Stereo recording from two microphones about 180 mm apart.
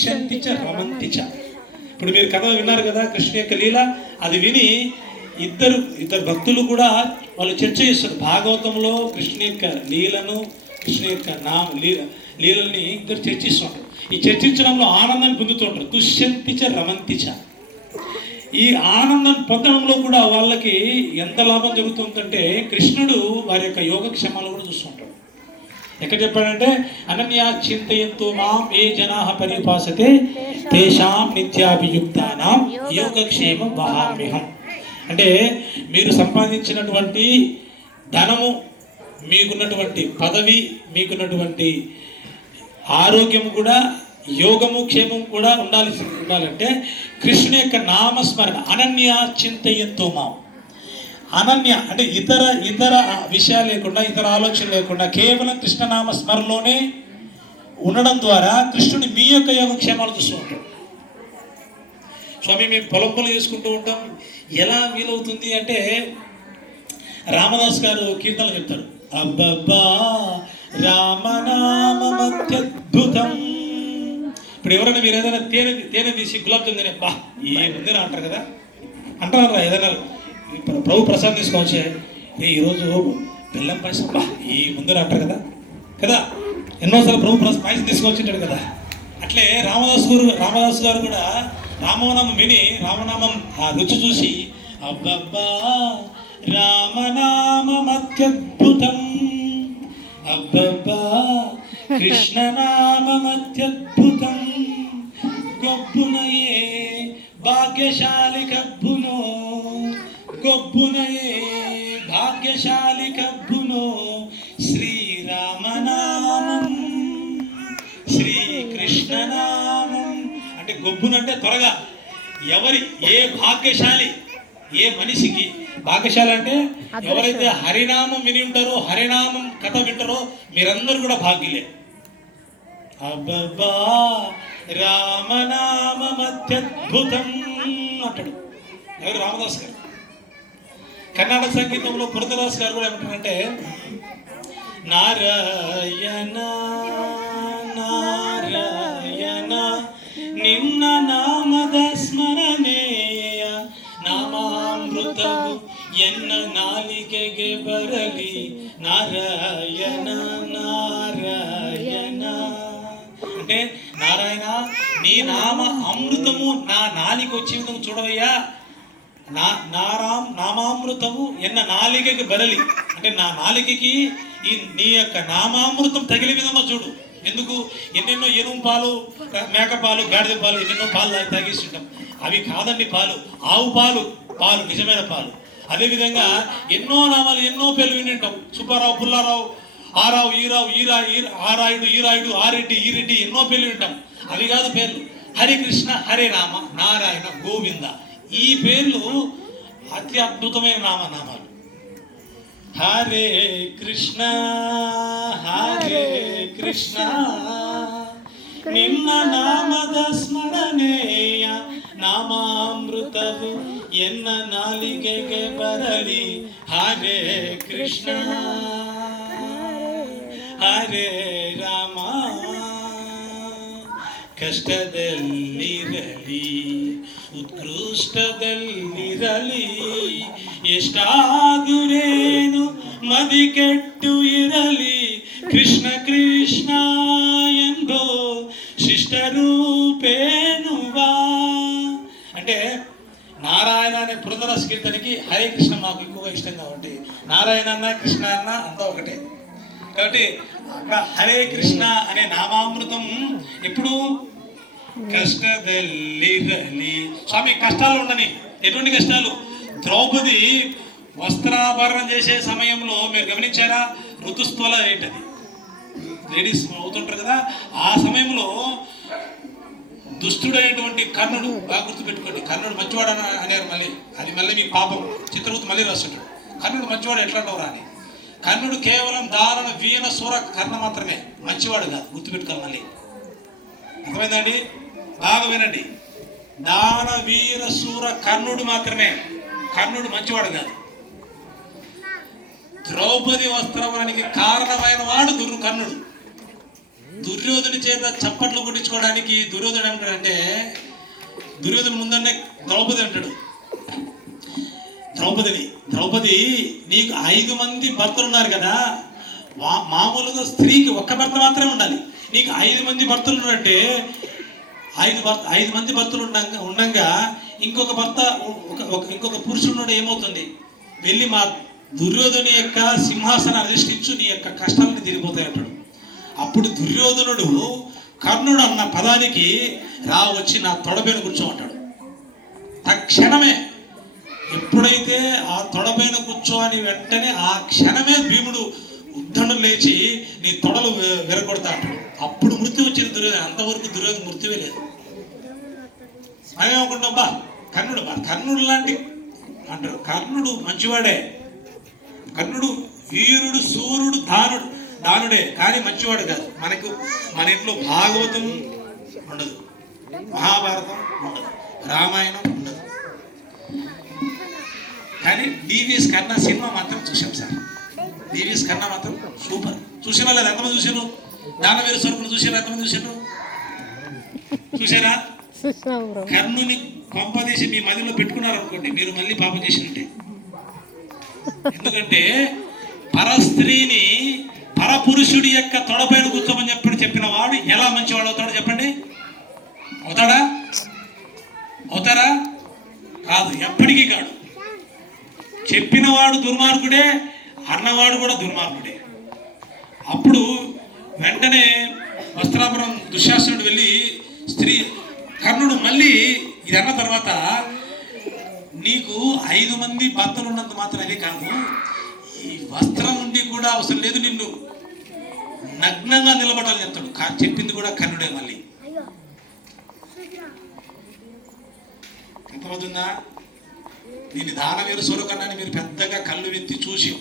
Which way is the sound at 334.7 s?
20° left (ahead or behind).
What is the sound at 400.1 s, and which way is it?
A man's voice, 35° left (ahead or behind).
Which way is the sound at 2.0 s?
50° left (ahead or behind).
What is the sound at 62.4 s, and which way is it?
A man's voice, 50° left (ahead or behind).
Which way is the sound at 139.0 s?
65° left (ahead or behind).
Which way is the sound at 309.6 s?
20° left (ahead or behind).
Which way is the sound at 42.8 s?
65° left (ahead or behind).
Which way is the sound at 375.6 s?
25° left (ahead or behind).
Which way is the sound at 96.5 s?
45° left (ahead or behind).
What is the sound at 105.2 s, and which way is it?
Child singing, 55° left (ahead or behind).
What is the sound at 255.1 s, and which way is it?
A man's voice, 35° left (ahead or behind).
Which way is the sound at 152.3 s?
45° left (ahead or behind).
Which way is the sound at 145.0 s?
60° left (ahead or behind).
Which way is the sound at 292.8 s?
25° left (ahead or behind).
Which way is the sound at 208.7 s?
20° right (ahead or behind).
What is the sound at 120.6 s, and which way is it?
A man's voice, 65° left (ahead or behind).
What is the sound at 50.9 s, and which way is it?
A man's voice, 40° left (ahead or behind).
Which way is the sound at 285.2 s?
30° left (ahead or behind).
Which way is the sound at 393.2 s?
40° left (ahead or behind).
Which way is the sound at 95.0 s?
50° left (ahead or behind).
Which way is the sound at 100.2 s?
60° left (ahead or behind).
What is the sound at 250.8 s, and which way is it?
A man's voice, 20° left (ahead or behind).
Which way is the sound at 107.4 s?
60° left (ahead or behind).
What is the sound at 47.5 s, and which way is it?
A man's voice, 60° left (ahead or behind).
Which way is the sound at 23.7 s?
60° left (ahead or behind).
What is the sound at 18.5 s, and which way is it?
Speech, 55° left (ahead or behind).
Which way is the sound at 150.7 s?
65° left (ahead or behind).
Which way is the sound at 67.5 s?
45° left (ahead or behind).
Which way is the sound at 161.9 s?
45° left (ahead or behind).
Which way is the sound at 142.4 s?
60° left (ahead or behind).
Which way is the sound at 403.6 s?
25° left (ahead or behind).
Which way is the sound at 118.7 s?
65° left (ahead or behind).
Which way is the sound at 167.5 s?
65° left (ahead or behind).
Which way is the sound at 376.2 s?
55° left (ahead or behind).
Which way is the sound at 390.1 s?
40° left (ahead or behind).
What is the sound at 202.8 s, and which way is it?
Music, 50° left (ahead or behind).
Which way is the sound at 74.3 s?
60° left (ahead or behind).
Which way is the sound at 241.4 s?
35° left (ahead or behind).